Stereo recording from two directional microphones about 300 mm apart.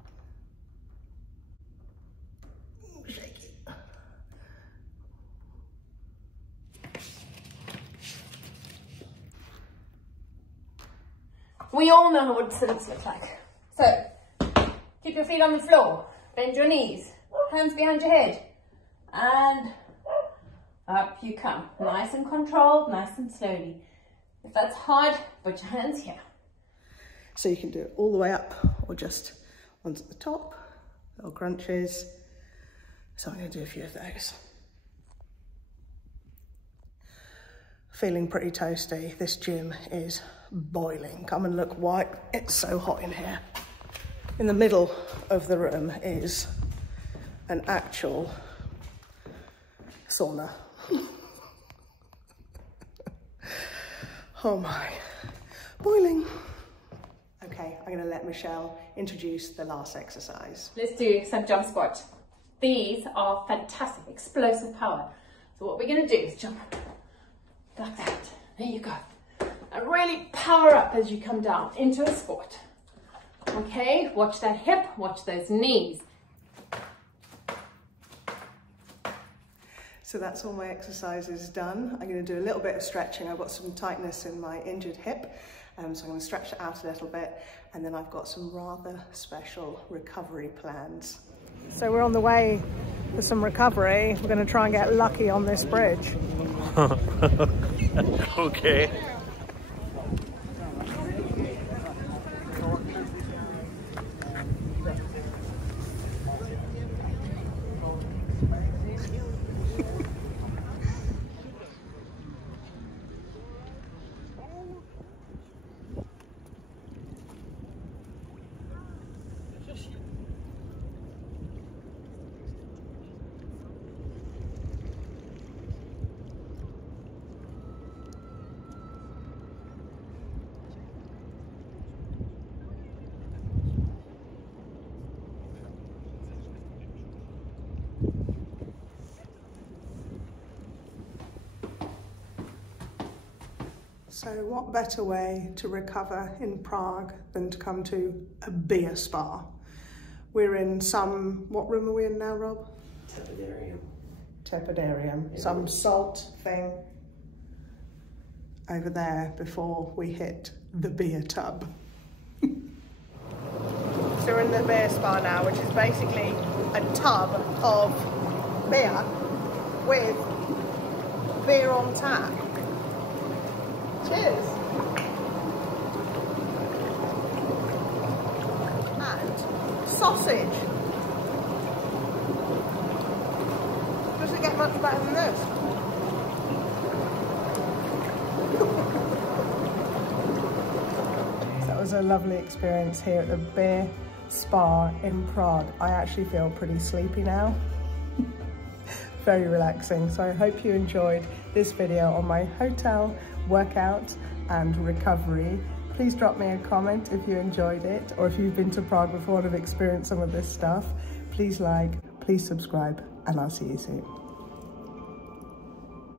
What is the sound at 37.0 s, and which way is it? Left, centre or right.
A woman's voice, centre.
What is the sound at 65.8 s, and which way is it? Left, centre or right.
Speech, centre.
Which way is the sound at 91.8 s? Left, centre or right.
Centre.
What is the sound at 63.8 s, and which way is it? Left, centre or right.
A woman's voice, centre.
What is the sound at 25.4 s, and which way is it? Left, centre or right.
A woman's voice, centre.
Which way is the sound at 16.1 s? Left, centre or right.
Centre.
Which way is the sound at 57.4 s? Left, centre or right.
Centre.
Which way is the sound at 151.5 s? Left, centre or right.
Centre.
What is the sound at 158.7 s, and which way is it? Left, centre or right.
Speech, centre.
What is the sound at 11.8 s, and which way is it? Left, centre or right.
A woman's voice, centre.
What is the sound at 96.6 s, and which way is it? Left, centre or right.
Speech, centre.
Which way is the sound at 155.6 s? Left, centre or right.
Centre.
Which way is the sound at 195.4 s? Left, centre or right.
Centre.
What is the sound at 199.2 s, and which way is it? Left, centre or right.
A woman's voice, centre.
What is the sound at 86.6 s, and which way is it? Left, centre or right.
Speech, centre.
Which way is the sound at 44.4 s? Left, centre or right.
Centre.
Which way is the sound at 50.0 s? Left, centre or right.
Centre.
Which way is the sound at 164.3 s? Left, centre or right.
Centre.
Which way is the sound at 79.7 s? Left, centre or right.
Centre.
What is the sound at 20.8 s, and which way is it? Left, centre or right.
A woman's voice, centre.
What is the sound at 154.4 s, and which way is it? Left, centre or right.
A woman's voice, centre.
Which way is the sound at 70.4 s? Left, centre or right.
Centre.